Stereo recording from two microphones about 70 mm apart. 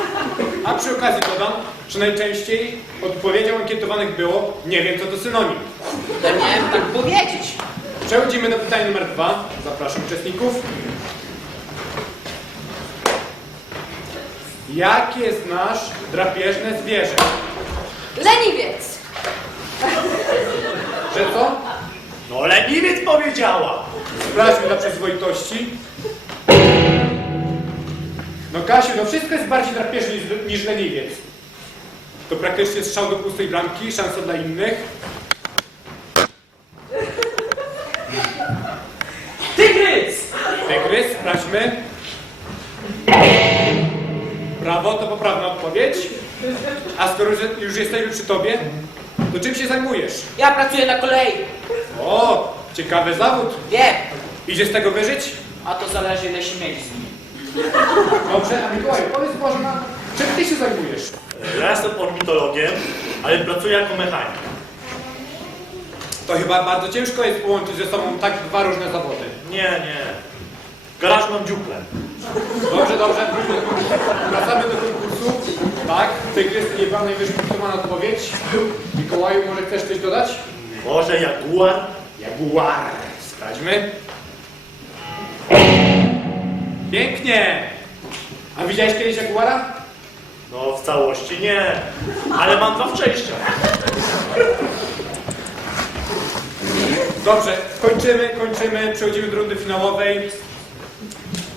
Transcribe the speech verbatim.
A przy okazji dodam, że najczęściej odpowiedzią ankietowanych było: nie wiem, co to synonim. Ja miałem tak powiedzieć. Przechodzimy do pytania numer dwa. Zapraszam uczestników. Jakie znasz drapieżne zwierzę? Leniwiec. Że co? No leniwiec powiedziała. Sprawdźmy dla przyzwoitości. No Kasiu, no wszystko jest bardziej drapieżne niż, niż leniwiec. To praktycznie strzał do pustej bramki, szansa dla innych. Tygrys! Tygrys, sprawdźmy. Brawo, to poprawna odpowiedź. A skoro już jesteśmy przy tobie, to czym się zajmujesz? Ja pracuję na kolei. O, ciekawy zawód. Wiem. Idzie z tego wyżyć? A to zależy, ile się mieli z nim. Dobrze, a Mikołaj, powiedz może nam, czym ty się zajmujesz? Ja jestem ornitologiem, ale pracuję jako mechanik. To chyba bardzo ciężko jest połączyć ze sobą tak dwa różne zawody. Nie, nie. W garażu mam dziuplę. Dobrze, dobrze. Wracamy do konkursu. Tak, Tygrys, to nie była najwyżej punktowana odpowiedź. Mikołaju, może chcesz coś dodać? Może jaguar? Jaguar. Sprawdźmy. Pięknie! A widziałeś kiedyś jaguara? No w całości nie, ale mam dwa przejścia. Dobrze, kończymy, kończymy, przechodzimy do rundy finałowej.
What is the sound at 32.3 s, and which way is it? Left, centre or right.
A man's voice, centre.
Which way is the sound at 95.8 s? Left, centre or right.
Left.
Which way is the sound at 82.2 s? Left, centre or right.
Centre.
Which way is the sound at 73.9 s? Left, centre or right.
Left.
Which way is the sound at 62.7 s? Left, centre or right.
Centre.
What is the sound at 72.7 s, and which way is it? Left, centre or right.
A man's voice, centre.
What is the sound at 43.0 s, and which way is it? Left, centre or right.
Music, right.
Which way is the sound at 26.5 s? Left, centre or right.
Right.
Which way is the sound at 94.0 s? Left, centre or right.
Left.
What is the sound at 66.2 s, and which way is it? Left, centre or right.
A man's voice, centre.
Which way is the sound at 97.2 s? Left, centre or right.
Centre.